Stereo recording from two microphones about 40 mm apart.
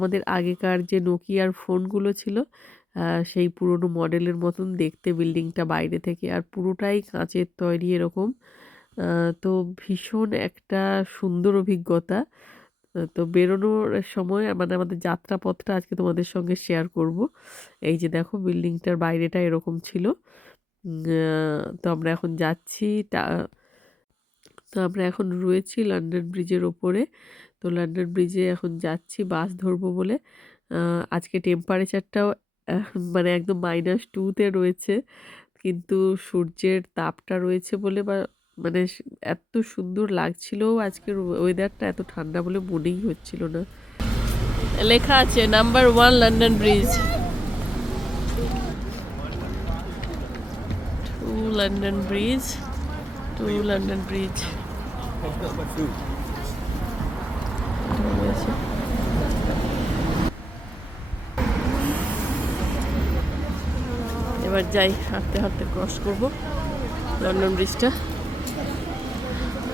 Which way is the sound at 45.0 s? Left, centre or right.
Right.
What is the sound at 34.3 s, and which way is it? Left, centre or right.
Speech, left.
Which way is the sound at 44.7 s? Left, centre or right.
Right.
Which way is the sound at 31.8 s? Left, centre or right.
Left.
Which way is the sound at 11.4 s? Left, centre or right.
Left.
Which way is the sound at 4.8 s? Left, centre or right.
Left.